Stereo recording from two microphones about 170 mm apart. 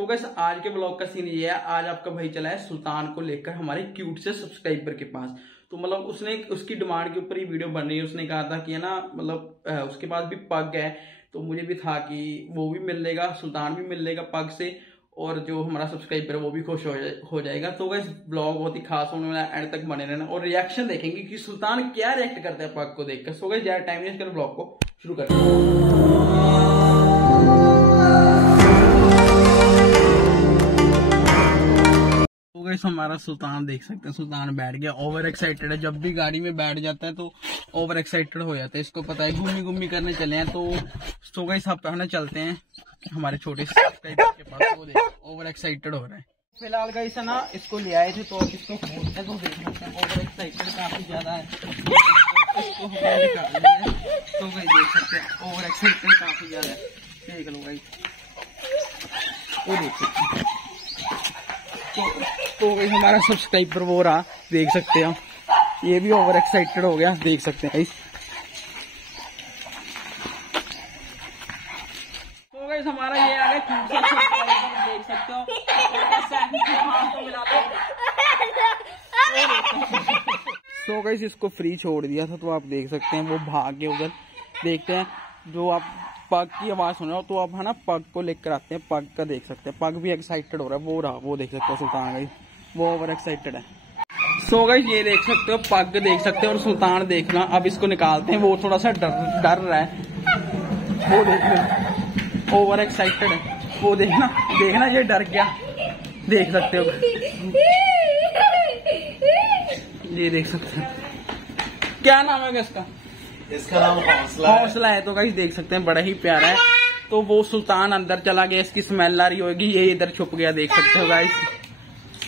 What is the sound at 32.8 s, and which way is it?
Speech, 10° right (ahead or behind).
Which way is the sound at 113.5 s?
65° right (ahead or behind).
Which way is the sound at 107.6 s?
60° right (ahead or behind).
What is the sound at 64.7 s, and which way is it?
Speech, centre (ahead or behind).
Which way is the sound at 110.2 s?
15° right (ahead or behind).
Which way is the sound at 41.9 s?
15° right (ahead or behind).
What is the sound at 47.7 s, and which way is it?
Speech, 15° right (ahead or behind).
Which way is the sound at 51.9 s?
35° left (ahead or behind).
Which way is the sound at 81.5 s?
15° right (ahead or behind).